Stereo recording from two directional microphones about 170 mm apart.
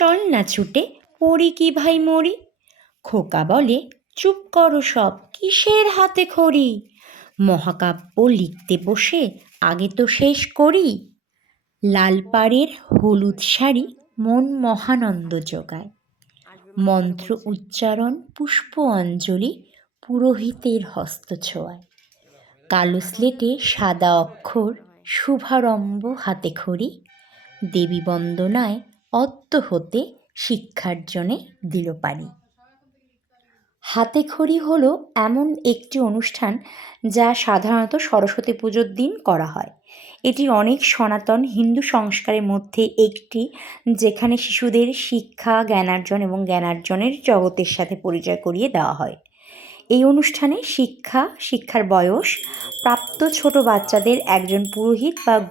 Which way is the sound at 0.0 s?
45° right (ahead or behind).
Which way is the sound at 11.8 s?
40° right (ahead or behind).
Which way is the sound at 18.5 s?
30° right (ahead or behind).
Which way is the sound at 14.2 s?
20° right (ahead or behind).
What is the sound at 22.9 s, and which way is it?
A woman's voice, 20° right (ahead or behind).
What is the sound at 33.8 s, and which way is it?
A woman's voice, 30° right (ahead or behind).